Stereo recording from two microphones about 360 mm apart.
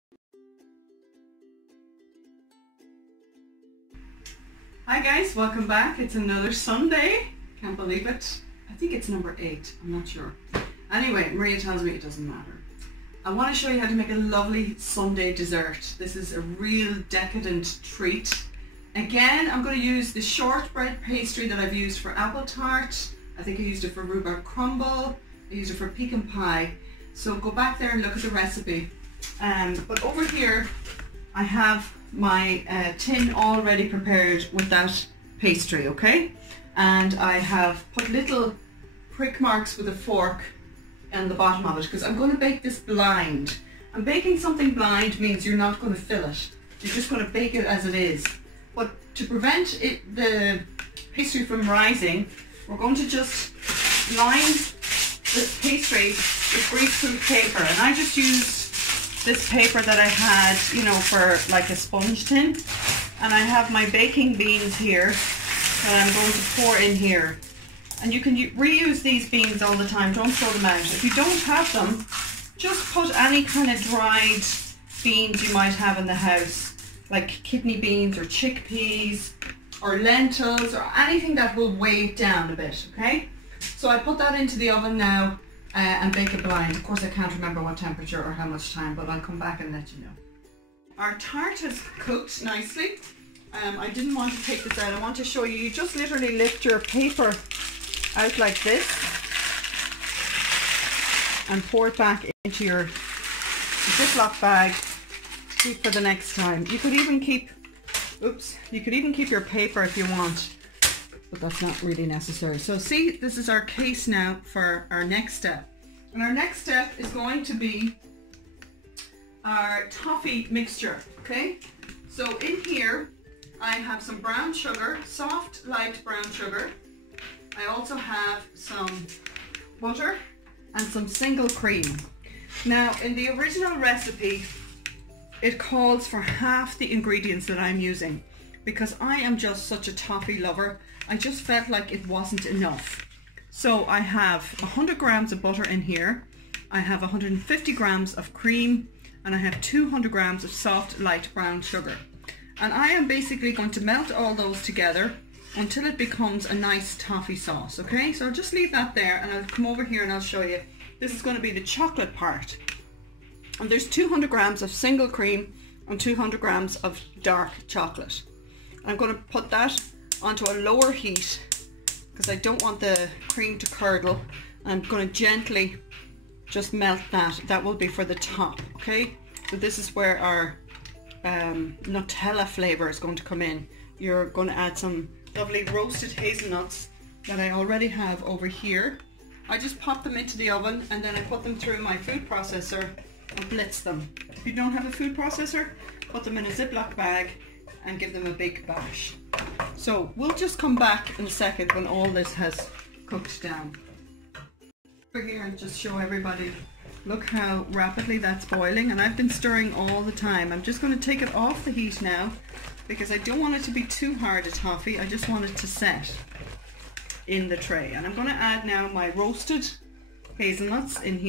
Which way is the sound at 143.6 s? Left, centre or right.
Left.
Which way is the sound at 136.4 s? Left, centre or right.
Left.